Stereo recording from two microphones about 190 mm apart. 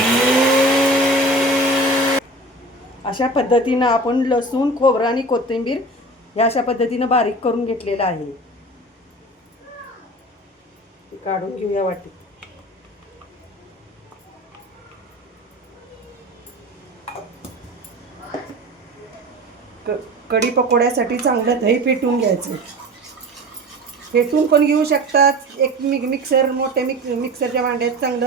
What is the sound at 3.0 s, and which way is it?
A woman's voice, 25° left (ahead or behind).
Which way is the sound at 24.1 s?
60° right (ahead or behind).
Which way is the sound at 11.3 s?
45° left (ahead or behind).